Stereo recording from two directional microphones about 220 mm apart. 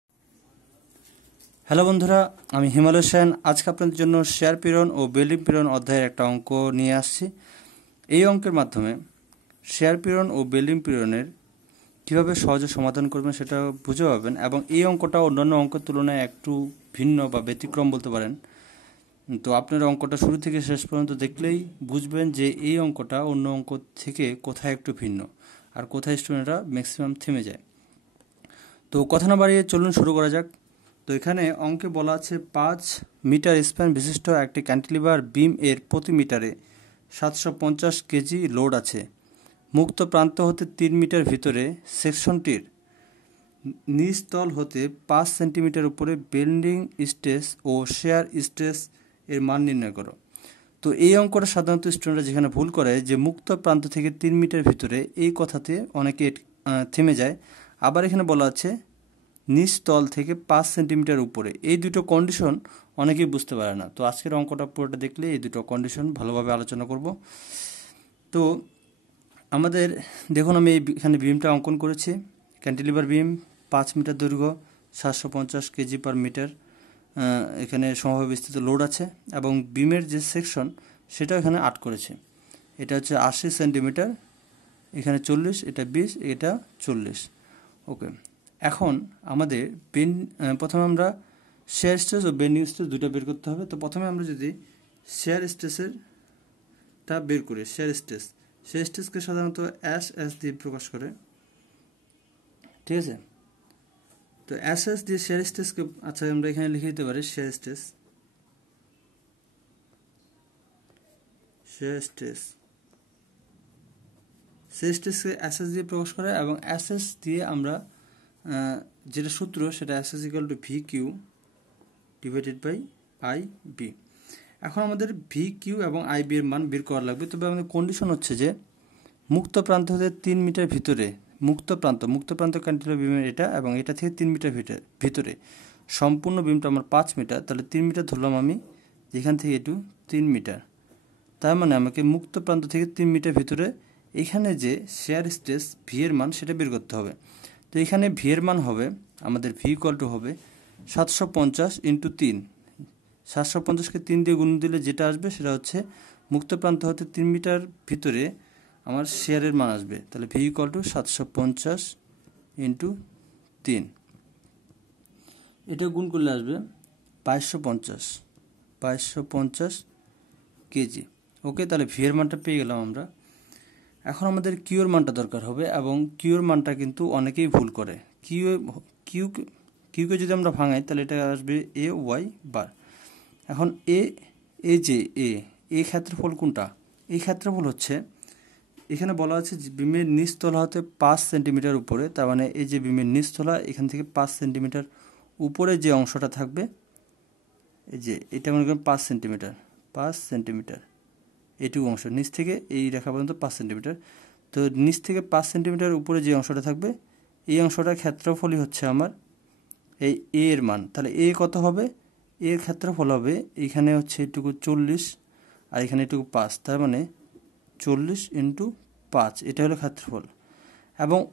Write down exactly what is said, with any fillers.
Hello বন্ধুরা, আমি হিমালয় সেন। আজকে আপনাদের জন্য শেয়ার পীড়ন ও বিল্ডিং পীড়ন অধ্যায়ের একটা অঙ্ক নিয়ে আসছি। এই অঙ্কের মাধ্যমে শেয়ার পীড়ন ও বিল্ডিং পীড়নের কীভাবে সহজে সমাধান করবেন সেটা বুঝে পাবেন, এবং এই অঙ্কটা অন্যান্য অঙ্কের তুলনায় একটু ভিন্ন বা ব্যতিক্রম বলতে পারেন। তো আপনার অঙ্কটা শুরু থেকে শেষ পর্যন্ত দেখলেই বুঝবেন যে এই অঙ্কটা অন্য অঙ্ক থেকে কোথায় একটু ভিন্ন আর কোথায় স্টুডেন্টরা ম্যাক্সিমাম থেমে যায়। তো কথা না বাড়িয়ে চলুন শুরু করা যাক। তো এখানে অঙ্কে বলা আছে পাঁচ মিটার স্প্যান বিশিষ্ট একটি ক্যান্টিলিভার বিম এর প্রতি মিটারে সাতশো পঞ্চাশ কেজি লোড আছে। মুক্ত প্রান্ত হতে তিন মিটার ভিতরে সেকশনটির নিচতল হতে পাঁচ সেন্টিমিটার উপরে বেন্ডিং স্ট্রেস ও শেয়ার স্ট্রেস এর মান নির্ণয় করো। তো এই অঙ্কটা সাধারণত স্টুডেন্টরা যেখানে ভুল করে যে মুক্ত প্রান্ত থেকে তিন মিটার ভিতরে, এই কথাতে অনেকে থেমে যায়। আবার এখানে বলা আছে নিচ তল থেকে পাঁচ সেন্টিমিটার উপরে, এই দুটো কন্ডিশন অনেকেই বুঝতে পারে না। তো আজকের অঙ্কটা পুরোটা দেখলে এই দুটো কন্ডিশন ভালোভাবে আলোচনা করব। তো আমাদের দেখুন, আমি এখানে বিমটা অঙ্কন করেছি। ক্যান্টিলিভার বিম পাঁচ মিটার দৈর্ঘ্য, সাতশো পঞ্চাশ কেজি পার মিটার এখানে সমভাবে বিস্তৃত লোড আছে, এবং বিমের যে সেকশন সেটা এখানে আট করেছে। এটা হচ্ছে আশি সেন্টিমিটার, এখানে চল্লিশ, এটা বিশ, এটা চল্লিশ। ওকে, এখন আমাদের বেন প্রথমে আমরা শেয়ার স্ট্রেস ও বেন্ডিং স্ট্রেস দুটো বের করতে হবে। তো প্রথমে আমরা যদি শেয়ার স্ট্রেসেরটা বের করি, শেয়ার স্ট্রেস শেয়ার স্ট্রেসকে সাধারণত এস এস দিয়ে প্রকাশ করে, ঠিক আছে। তো এস এস দিয়ে শেয়ার স্ট্রেসকে, আচ্ছা আমরা এখানে লিখে দিতে পারি share stress share stress share স্ট্রেসকে S S দিয়ে প্রকাশ করে, এবং এস এস দিয়ে আমরা যেটা সূত্র সেটা S S equal to V Q divided by I B. এখন আমাদের ভি কিউ এবং আই বি এর মান বের করা লাগবে। তবে আমাদের কন্ডিশন হচ্ছে যে মুক্ত প্রান্ত হতে তিন মিটার ভিতরে, মুক্ত প্রান্ত মুক্ত প্রান্ত ক্যান্টিলিভার বিমের এটা, এবং এটা থেকে তিন মিটার ভিতরে সম্পূর্ণ বিমটা আমার পাঁচ মিটার, তাহলে তিন মিটার ধরলাম আমি, যেখান থেকে একটু তিন মিটার। তার মানে আমাকে মুক্ত প্রান্ত থেকে তিন মিটার ভিতরে এখানে যে শেয়ার স্ট্রেস ভি এর মান সেটা বের করতে হবে। তো এখানে ভি এর মান হবে আমাদের ভি ইকুয়াল টু হবে সাতশো পঞ্চাশ ইন্টু তিন। সাতশো পঞ্চাশকে তিন দিয়ে গুণ দিলে যেটা আসবে সেটা হচ্ছে মুক্ত প্রান্ত হতে তিন মিটার ভিতরে আমার শেয়ারের মান আসবে। তাহলে ভি ইকুয়াল টু সাতশো পঞ্চাশ ইন্টু তিন, এটা গুণ করলে আসবে বাইশশো পঞ্চাশ বাইশশো পঞ্চাশ কেজি। ওকে, তাহলে ভি এর মানটা পেয়ে গেলাম আমরা। এখন আমাদের কিউর মানটা দরকার হবে, এবং কিউর মানটা কিন্তু অনেকেই ভুল করে। কিউ কিউ কিউকে যদি আমরা ভাঙাই তাহলে এটা আসবে এ ওয়াই বার। এখন এ এ যে এ এই ক্ষেত্রফল কোনটা? এই ক্ষেত্রফল হচ্ছে এখানে বলা আছে বিমের নিচতলা হতে পাঁচ সেন্টিমিটার উপরে, তার মানে এই যে বিমের নিচতলা এখান থেকে পাঁচ সেন্টিমিটার উপরে যে অংশটা থাকবে, এই যে এটা মনে করেন পাঁচ সেন্টিমিটার পাঁচ সেন্টিমিটার এইটুকু অংশ, নিচ থেকে এই রেখা পর্যন্ত পাঁচ সেন্টিমিটার। তো নিচ থেকে পাঁচ সেন্টিমিটার উপরে যে অংশটা থাকবে, এই অংশটার ক্ষেত্রফলই হচ্ছে আমার এই এ এর মান। তাহলে এ কত হবে? এর ক্ষেত্রফল হবে এইখানে হচ্ছে এটুকু চল্লিশ, আর এখানে এটুকু পাঁচ, তার মানে চল্লিশ ইন্টু পাঁচ, এটা হলো ক্ষেত্রফল। এবং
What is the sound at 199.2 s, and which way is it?
Speech, 40° right (ahead or behind).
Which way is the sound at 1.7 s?
40° right (ahead or behind).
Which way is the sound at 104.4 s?
50° right (ahead or behind).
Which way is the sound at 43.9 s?
45° right (ahead or behind).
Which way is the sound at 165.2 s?
25° right (ahead or behind).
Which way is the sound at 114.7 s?
50° right (ahead or behind).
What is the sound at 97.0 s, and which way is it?
Speech, 45° right (ahead or behind).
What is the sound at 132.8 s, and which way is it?
Speech, 40° right (ahead or behind).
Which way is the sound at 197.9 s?
35° right (ahead or behind).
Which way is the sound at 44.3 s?
45° right (ahead or behind).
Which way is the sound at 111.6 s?
50° right (ahead or behind).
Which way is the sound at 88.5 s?
40° right (ahead or behind).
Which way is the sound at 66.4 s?
40° right (ahead or behind).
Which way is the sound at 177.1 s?
40° right (ahead or behind).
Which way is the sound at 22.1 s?
35° right (ahead or behind).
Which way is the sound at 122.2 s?
45° right (ahead or behind).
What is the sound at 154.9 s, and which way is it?
A man's voice, 40° right (ahead or behind).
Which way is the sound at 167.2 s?
35° right (ahead or behind).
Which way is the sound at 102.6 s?
35° right (ahead or behind).